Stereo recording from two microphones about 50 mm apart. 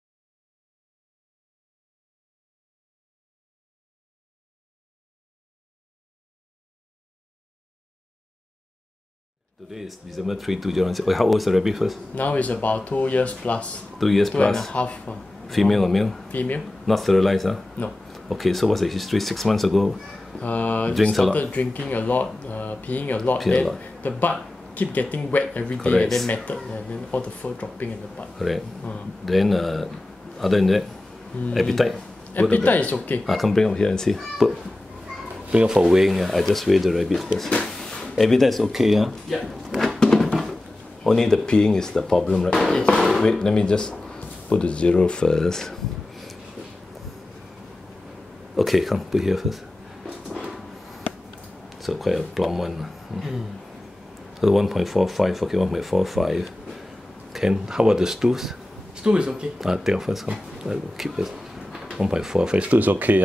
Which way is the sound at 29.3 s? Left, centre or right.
Centre.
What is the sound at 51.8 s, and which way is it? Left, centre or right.
Speech, centre.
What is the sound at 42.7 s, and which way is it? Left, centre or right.
Speech, centre.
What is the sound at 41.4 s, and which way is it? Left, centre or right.
Speech, centre.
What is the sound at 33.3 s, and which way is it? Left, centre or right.
Speech, centre.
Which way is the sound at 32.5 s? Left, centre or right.
Left.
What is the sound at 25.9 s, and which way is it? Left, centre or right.
Speech, centre.